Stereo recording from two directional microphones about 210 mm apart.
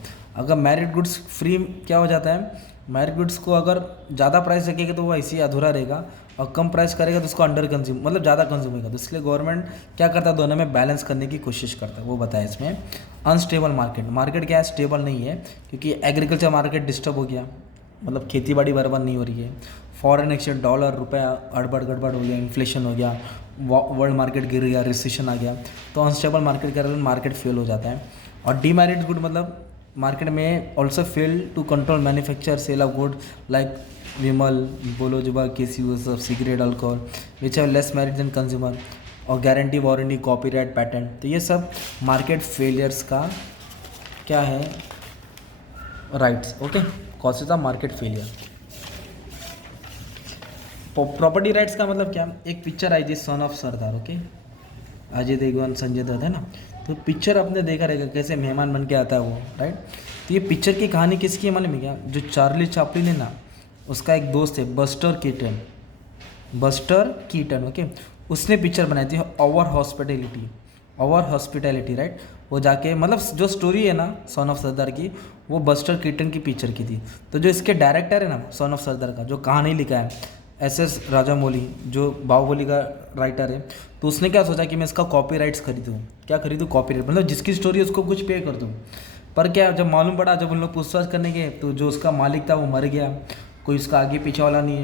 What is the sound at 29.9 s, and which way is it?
Speech, 45° left (ahead or behind).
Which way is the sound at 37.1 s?
45° left (ahead or behind).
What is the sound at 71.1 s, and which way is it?
A man's voice, 50° left (ahead or behind).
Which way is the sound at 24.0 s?
45° left (ahead or behind).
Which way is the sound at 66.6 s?
45° left (ahead or behind).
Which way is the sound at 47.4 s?
20° left (ahead or behind).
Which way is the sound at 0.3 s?
45° left (ahead or behind).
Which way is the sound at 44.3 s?
35° left (ahead or behind).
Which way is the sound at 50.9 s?
35° left (ahead or behind).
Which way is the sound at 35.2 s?
45° left (ahead or behind).